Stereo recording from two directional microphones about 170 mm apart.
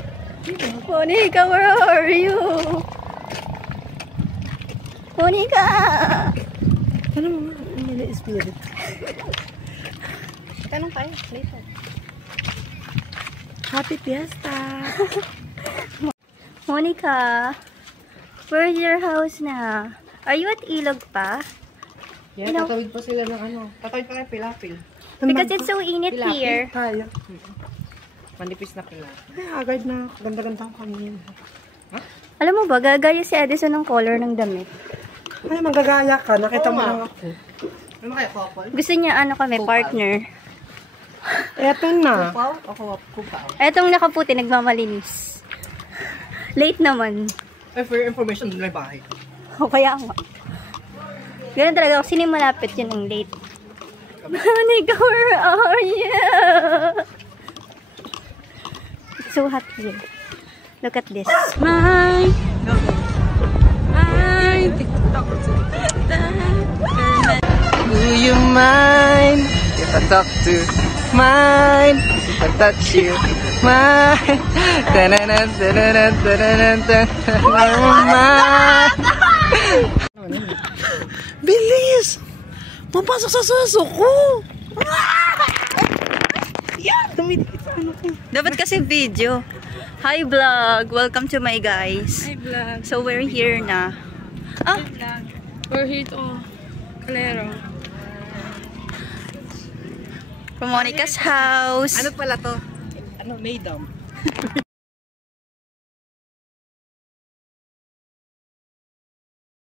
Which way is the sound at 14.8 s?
10° left (ahead or behind).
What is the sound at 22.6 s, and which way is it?
Speech, 25° right (ahead or behind).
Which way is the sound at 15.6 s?
15° left (ahead or behind).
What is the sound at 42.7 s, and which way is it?
A woman's voice, 15° right (ahead or behind).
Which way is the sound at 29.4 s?
10° right (ahead or behind).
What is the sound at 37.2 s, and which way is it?
A woman's voice, 5° right (ahead or behind).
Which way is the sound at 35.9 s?
20° right (ahead or behind).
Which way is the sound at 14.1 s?
Centre (ahead or behind).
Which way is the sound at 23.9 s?
5° right (ahead or behind).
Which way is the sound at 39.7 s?
5° left (ahead or behind).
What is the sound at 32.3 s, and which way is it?
A woman's voice, 10° right (ahead or behind).